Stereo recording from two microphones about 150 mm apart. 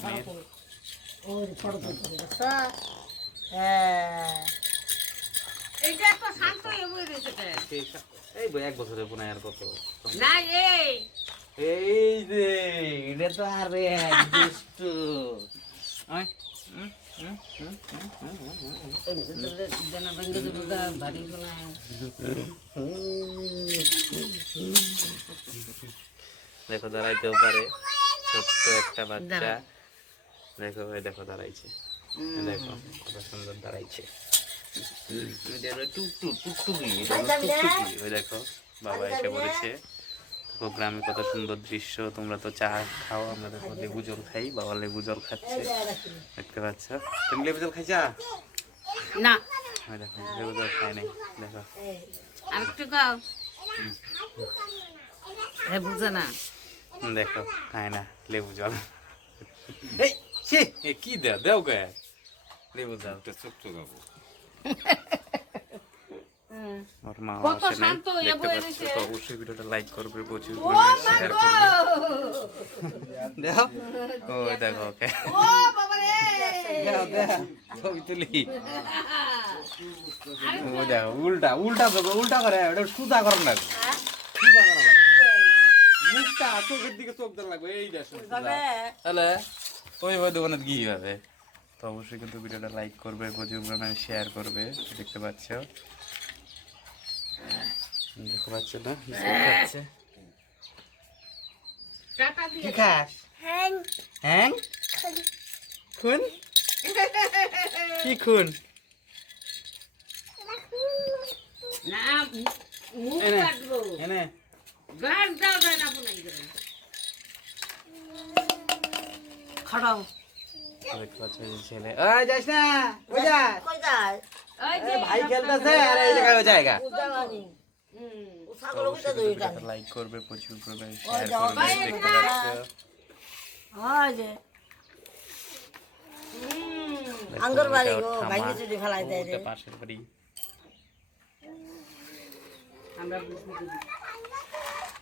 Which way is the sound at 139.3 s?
50° left (ahead or behind).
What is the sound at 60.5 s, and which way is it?
Speech, 25° left (ahead or behind).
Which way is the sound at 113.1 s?
30° left (ahead or behind).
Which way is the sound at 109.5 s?
30° right (ahead or behind).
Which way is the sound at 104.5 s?
25° right (ahead or behind).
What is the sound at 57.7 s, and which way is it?
Speech, 20° left (ahead or behind).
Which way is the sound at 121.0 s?
25° left (ahead or behind).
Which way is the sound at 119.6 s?
35° right (ahead or behind).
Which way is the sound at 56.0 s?
15° right (ahead or behind).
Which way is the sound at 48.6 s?
40° right (ahead or behind).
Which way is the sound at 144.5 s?
Centre (ahead or behind).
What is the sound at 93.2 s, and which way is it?
Speech, 10° left (ahead or behind).